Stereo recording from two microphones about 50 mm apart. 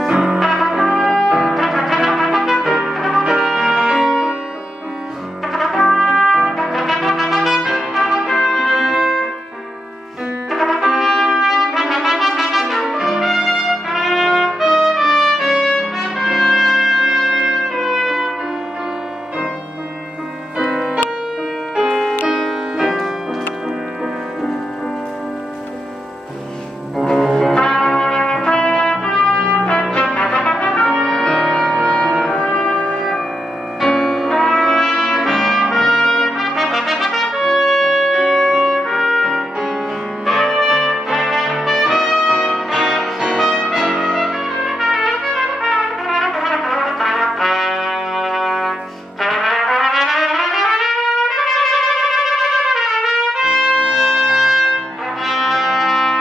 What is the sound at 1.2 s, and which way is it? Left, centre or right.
Brass instrument, centre.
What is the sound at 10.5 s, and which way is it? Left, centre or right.
Trumpet, centre.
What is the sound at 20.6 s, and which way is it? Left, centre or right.
Music, centre.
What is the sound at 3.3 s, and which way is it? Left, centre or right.
Music, centre.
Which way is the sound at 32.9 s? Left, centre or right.
Centre.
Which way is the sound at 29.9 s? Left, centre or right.
Left.